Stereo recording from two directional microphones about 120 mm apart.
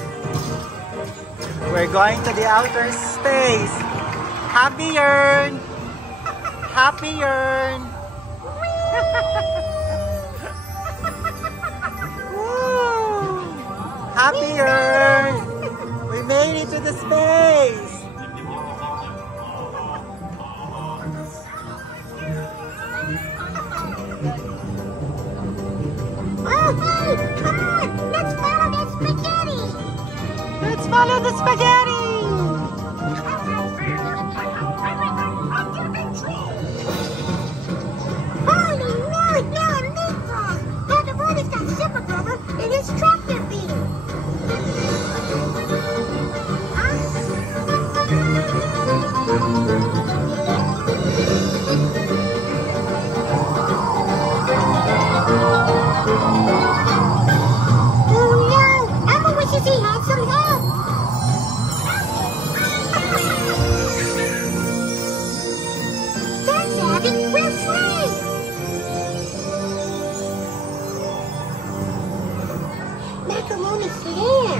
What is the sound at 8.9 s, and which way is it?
Speech, 10° right (ahead or behind).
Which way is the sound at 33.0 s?
Centre (ahead or behind).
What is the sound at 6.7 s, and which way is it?
Speech, 10° right (ahead or behind).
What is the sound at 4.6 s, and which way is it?
Speech, 15° right (ahead or behind).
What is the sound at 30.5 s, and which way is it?
Music, 5° left (ahead or behind).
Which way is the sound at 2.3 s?
25° right (ahead or behind).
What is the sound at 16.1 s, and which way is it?
Music, 40° right (ahead or behind).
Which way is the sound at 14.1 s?
25° right (ahead or behind).